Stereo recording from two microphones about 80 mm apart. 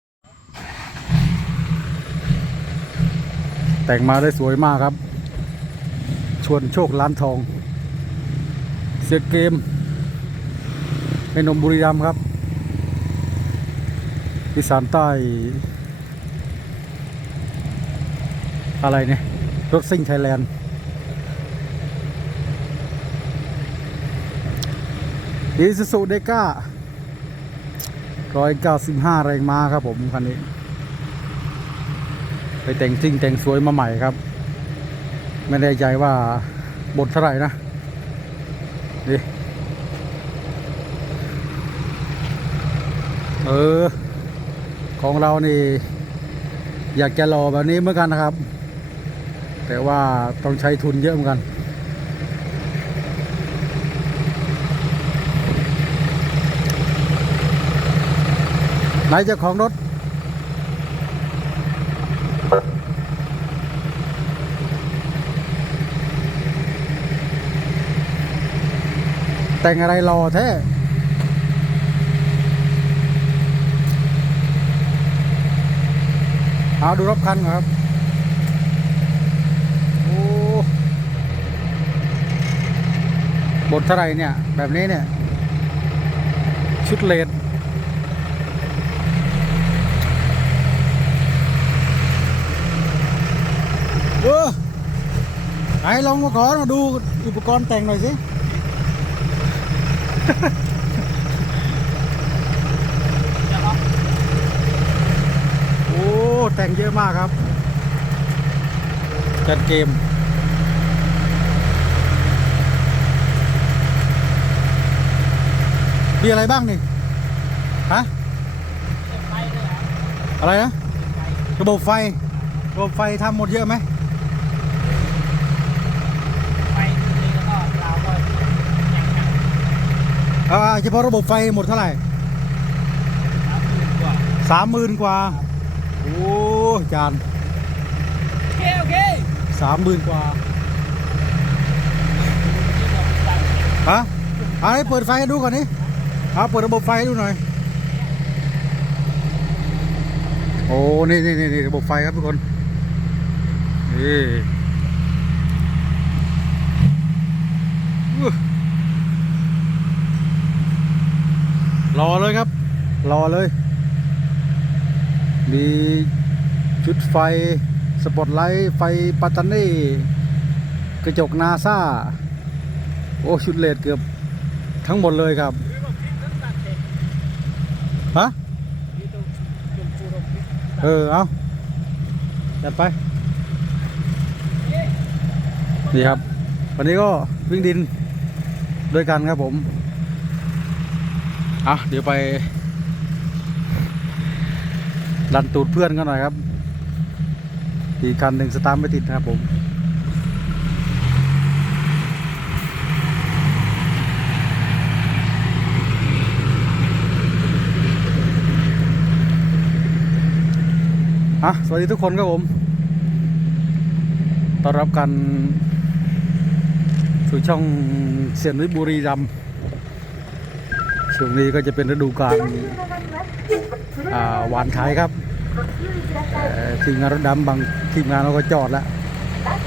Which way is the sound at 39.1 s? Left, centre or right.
Right.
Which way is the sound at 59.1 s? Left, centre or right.
Right.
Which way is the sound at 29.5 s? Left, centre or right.
Right.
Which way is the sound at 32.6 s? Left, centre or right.
Right.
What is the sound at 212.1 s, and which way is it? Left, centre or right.
Speech, centre.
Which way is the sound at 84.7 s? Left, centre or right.
Right.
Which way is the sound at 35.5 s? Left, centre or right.
Right.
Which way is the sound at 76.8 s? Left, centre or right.
Right.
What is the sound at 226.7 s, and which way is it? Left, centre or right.
Speech, right.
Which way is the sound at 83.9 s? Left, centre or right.
Centre.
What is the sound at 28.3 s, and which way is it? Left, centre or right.
Speech, right.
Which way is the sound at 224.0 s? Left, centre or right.
Centre.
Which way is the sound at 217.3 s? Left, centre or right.
Right.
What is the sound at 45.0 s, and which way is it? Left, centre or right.
Speech, right.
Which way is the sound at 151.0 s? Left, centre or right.
Right.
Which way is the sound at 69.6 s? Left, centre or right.
Right.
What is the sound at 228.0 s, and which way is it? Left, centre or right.
Speech, right.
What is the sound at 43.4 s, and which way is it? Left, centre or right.
Speech, right.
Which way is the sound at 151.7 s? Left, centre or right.
Right.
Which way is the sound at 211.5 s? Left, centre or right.
Right.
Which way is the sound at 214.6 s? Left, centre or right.
Centre.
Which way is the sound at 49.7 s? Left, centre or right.
Right.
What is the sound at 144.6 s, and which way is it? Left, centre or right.
Speech, left.